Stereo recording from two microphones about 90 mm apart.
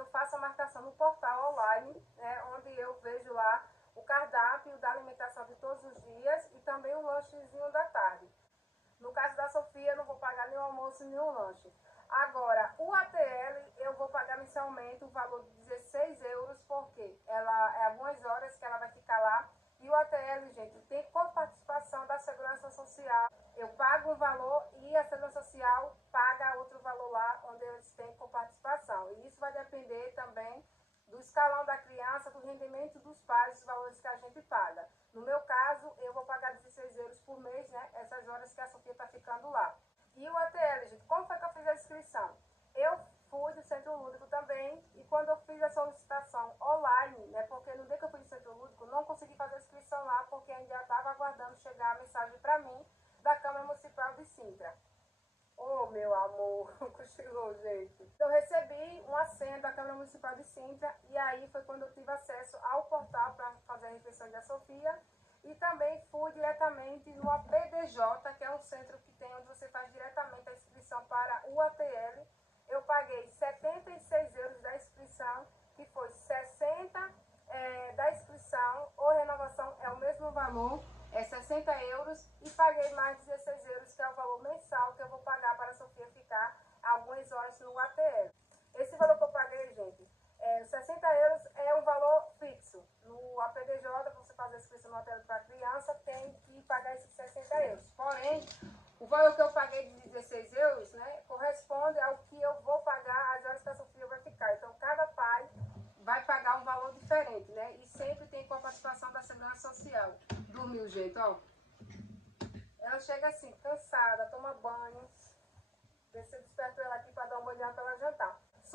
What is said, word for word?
Eu faço a marcação no portal online, né, onde eu vejo lá o cardápio da alimentação de todos os dias e também o lanchezinho da tarde. No caso da Sofia, eu não vou pagar nem o almoço nem o lanche. Agora, o A T L, eu vou pagar mensalmente o valor de dezesseis euros, porque ela é algumas horas que ela vai ficar lá. E o A T L, gente, tem coparticipação da Segurança Social. Eu pago um valor e a Segurança Social paga outro valor lá, onde eles têm coparticipação. E isso vai depender também do escalão da criança, do rendimento dos pais, dos valores que a gente paga. No meu caso, eu vou pagar dezesseis euros por mês, né? Essas horas que a Sofia está ficando lá. E o A T L, gente, como foi que eu fiz a inscrição? Eu fui do Centro Lúdico também, e quando eu fiz a solicitação online, né? Porque no dia que eu fui do Centro Lúdico, não consegui fazer a inscrição lá, porque ainda estava aguardando chegar a mensagem para mim da Câmara Municipal de Sintra. Oh, meu amor, cochilou, gente. Eu recebi uma senha da Câmara Municipal de Sintra, e aí foi quando eu tive acesso ao portal para fazer a refeição da Sofia. E também fui diretamente no A P D J, que é um centro que tem onde você faz diretamente a inscrição para o A T L. Eu paguei setenta e seis euros da inscrição, que foi sessenta é, da inscrição, ou renovação é o mesmo valor, é sessenta euros, e paguei mais dezesseis euros, que é o valor mensal que eu vou pagar para a Sofia ficar algumas horas no A T L. Esse valor que eu paguei, gente, é, sessenta euros é um valor fixo. No A P D J, para você fazer a inscrição no A T L para criança, tem que pagar esses sessenta euros. Porém, o valor que eu paguei de dezesseis euros, né, corresponde ao que eu vou pagar as horas que a Sofia vai ficar. Então, cada pai vai pagar um valor diferente, né? E sempre tem com a participação da Segurança Social. Dormiu, gente, ó. Ela chega assim, cansada, toma banho. Você despertou ela aqui para dar um banho para ela jantar.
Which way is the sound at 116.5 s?
20° left (ahead or behind).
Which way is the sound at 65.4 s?
25° left (ahead or behind).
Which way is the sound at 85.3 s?
25° left (ahead or behind).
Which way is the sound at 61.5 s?
10° left (ahead or behind).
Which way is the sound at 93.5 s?
25° left (ahead or behind).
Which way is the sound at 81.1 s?
30° left (ahead or behind).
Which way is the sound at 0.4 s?
15° left (ahead or behind).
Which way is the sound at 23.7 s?
20° left (ahead or behind).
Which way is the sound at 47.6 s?
25° left (ahead or behind).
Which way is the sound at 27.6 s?
20° left (ahead or behind).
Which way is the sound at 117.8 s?
20° left (ahead or behind).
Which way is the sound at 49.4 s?
20° left (ahead or behind).